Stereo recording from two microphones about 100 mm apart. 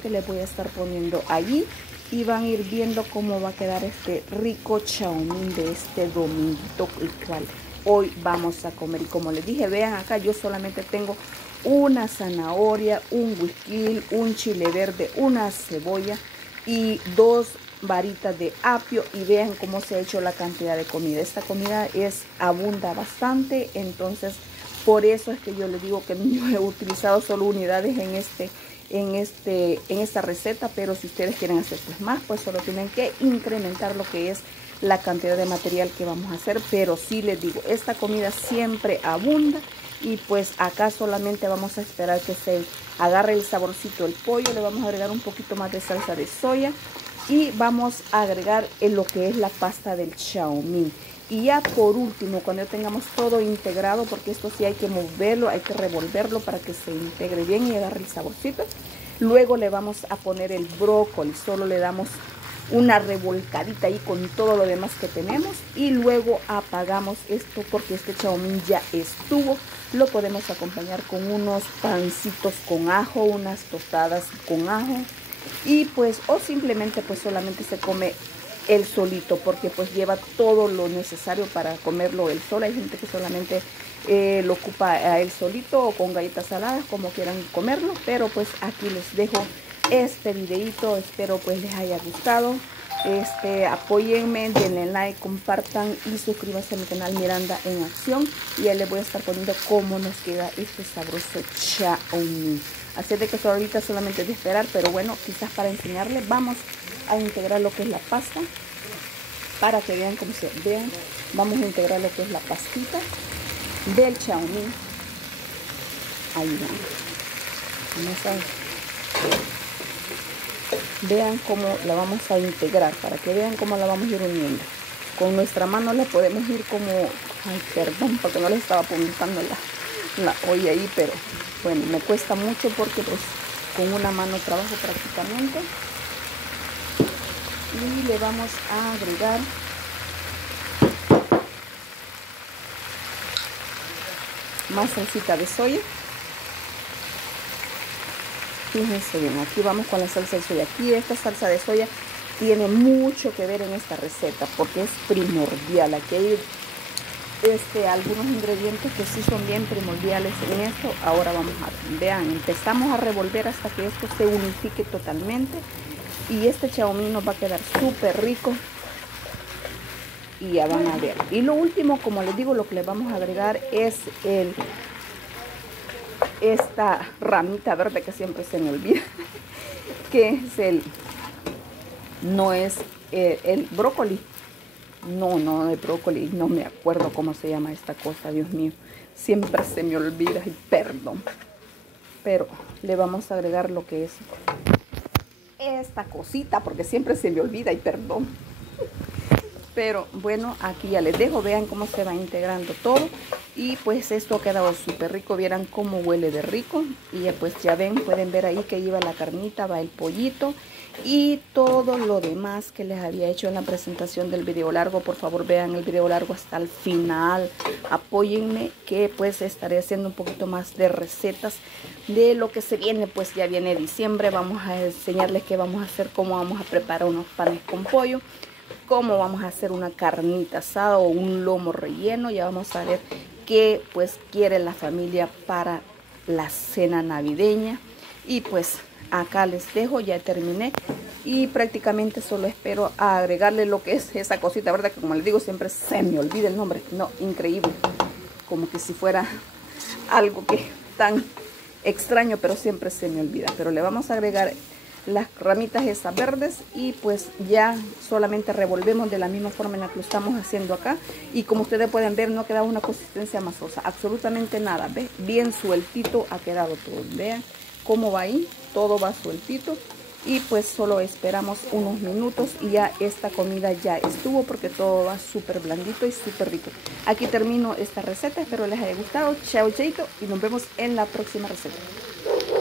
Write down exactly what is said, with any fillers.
que le voy a estar poniendo allí y van a ir viendo cómo va a quedar este rico chow mein de este dominguito, el cual hoy vamos a comer. Y como les dije, vean acá, yo solamente tengo una zanahoria, un huisquil, un chile verde, una cebolla y dos varitas de apio, y vean cómo se ha hecho la cantidad de comida. Esta comida es abunda bastante, entonces por eso es que yo les digo que yo he utilizado solo unidades en este en este en esta receta, pero si ustedes quieren hacer pues más, pues solo tienen que incrementar lo que es la cantidad de material que vamos a hacer. Pero sí les digo, esta comida siempre abunda, y pues acá solamente vamos a esperar que se agarre el saborcito del pollo. Le vamos a agregar un poquito más de salsa de soya y vamos a agregar en lo que es la pasta del chow mein. Y ya por último, cuando ya tengamos todo integrado, porque esto sí hay que moverlo, hay que revolverlo para que se integre bien y agarre el saborcito, luego le vamos a poner el brócoli. Solo le damos una revolcadita ahí con todo lo demás que tenemos, y luego apagamos esto porque este chow mein ya estuvo. Lo podemos acompañar con unos pancitos con ajo, unas tostadas con ajo, y pues o simplemente pues solamente se come el solito, porque pues lleva todo lo necesario para comerlo el solo. Hay gente que solamente eh, lo ocupa a él solito o con galletas saladas, como quieran comerlo. Pero pues aquí les dejo este videito, espero pues les haya gustado. Este, apóyenme, denle like, compartan y suscríbanse a mi canal Miranda en Acción, y ya les voy a estar poniendo cómo nos queda este sabroso chow mein. Así de que esto ahorita solamente de esperar, pero bueno, quizás para enseñarles vamos a integrar lo que es la pasta, para que vean cómo se vean. Vamos a integrar lo que es la pastita del chow mein. Ahí van. Vamos a vean cómo la vamos a integrar, para que vean cómo la vamos a ir uniendo. Con nuestra mano la podemos ir como, ay perdón porque no les estaba publicando la, la olla ahí, pero bueno, me cuesta mucho porque pues con una mano trabajo prácticamente. Y le vamos a agregar más salsita de soya. Fíjense bien, aquí vamos con la salsa de soya. Aquí esta salsa de soya tiene mucho que ver en esta receta, porque es primordial. Aquí hay este, algunos ingredientes que sí son bien primordiales en esto. Ahora vamos a, vean, empezamos a revolver hasta que esto se unifique totalmente. Y este chow mein nos va a quedar súper rico. Y ya van a ver. Y lo último, como les digo, lo que le vamos a agregar es el... esta ramita verde que siempre se me olvida, que es el, no es el, el brócoli, no, no, el brócoli, no me acuerdo cómo se llama esta cosa, Dios mío, siempre se me olvida, y perdón, pero le vamos a agregar lo que es esta cosita, porque siempre se me olvida, y perdón. Pero bueno, aquí ya les dejo, vean cómo se va integrando todo. Y pues esto ha quedado súper rico, vieran cómo huele de rico. Y ya pues ya ven, pueden ver ahí que lleva la carnita, va el pollito y todo lo demás que les había hecho en la presentación del video largo. Por favor vean el video largo hasta el final, apóyenme, que pues estaré haciendo un poquito más de recetas de lo que se viene. Pues ya viene diciembre, vamos a enseñarles qué vamos a hacer, cómo vamos a preparar unos panes con pollo, cómo vamos a hacer una carnita asada o un lomo relleno. Ya vamos a ver qué pues quiere la familia para la cena navideña. Y pues acá les dejo, ya terminé y prácticamente solo espero a agregarle lo que es esa cosita, ¿verdad? Que como les digo, siempre se me olvida el nombre. No, increíble, como que si fuera algo que tan extraño, pero siempre se me olvida. Pero le vamos a agregar las ramitas esas verdes y pues ya solamente revolvemos de la misma forma en la que lo estamos haciendo acá. Y como ustedes pueden ver, no ha quedado una consistencia masosa, absolutamente nada, ¿ves? Bien sueltito ha quedado todo, vean cómo va ahí, todo va sueltito. Y pues solo esperamos unos minutos y ya esta comida ya estuvo, porque todo va súper blandito y súper rico. Aquí termino esta receta, espero les haya gustado. Chao, chaito, y nos vemos en la próxima receta.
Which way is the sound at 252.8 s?
10° left (ahead or behind).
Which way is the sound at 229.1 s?
10° right (ahead or behind).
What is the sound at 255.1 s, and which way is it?
A woman's voice, centre (ahead or behind).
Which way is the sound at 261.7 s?
5° left (ahead or behind).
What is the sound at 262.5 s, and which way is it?
Speech, 10° right (ahead or behind).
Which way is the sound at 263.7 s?
20° right (ahead or behind).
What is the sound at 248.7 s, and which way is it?
A woman's voice, 5° left (ahead or behind).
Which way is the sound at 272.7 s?
5° left (ahead or behind).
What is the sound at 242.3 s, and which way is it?
A woman's voice, 15° left (ahead or behind).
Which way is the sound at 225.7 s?
5° right (ahead or behind).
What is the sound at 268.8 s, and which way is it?
Speech, 5° right (ahead or behind).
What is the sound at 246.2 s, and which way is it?
Speech, 25° left (ahead or behind).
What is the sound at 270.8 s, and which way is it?
Speech, 15° right (ahead or behind).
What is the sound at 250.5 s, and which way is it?
Speech, 5° right (ahead or behind).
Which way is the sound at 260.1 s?
15° right (ahead or behind).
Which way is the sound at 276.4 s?
10° right (ahead or behind).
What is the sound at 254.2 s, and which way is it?
A woman's voice, 20° left (ahead or behind).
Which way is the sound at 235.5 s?
5° right (ahead or behind).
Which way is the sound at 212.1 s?
5° right (ahead or behind).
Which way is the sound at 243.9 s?
Centre (ahead or behind).